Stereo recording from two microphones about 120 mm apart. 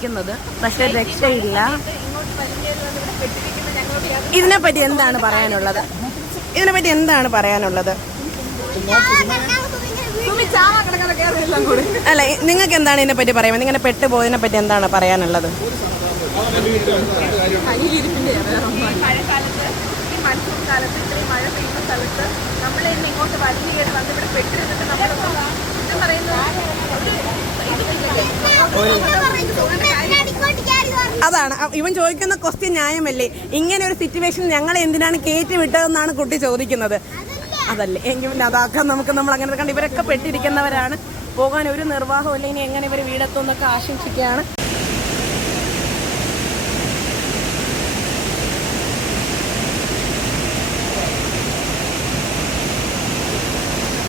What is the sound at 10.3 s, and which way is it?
Speech, 30° left (ahead or behind).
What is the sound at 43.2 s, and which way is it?
Speech, 45° right (ahead or behind).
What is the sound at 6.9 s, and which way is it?
A woman's voice, 20° left (ahead or behind).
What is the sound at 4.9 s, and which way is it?
A woman's voice, 35° right (ahead or behind).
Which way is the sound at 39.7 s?
5° right (ahead or behind).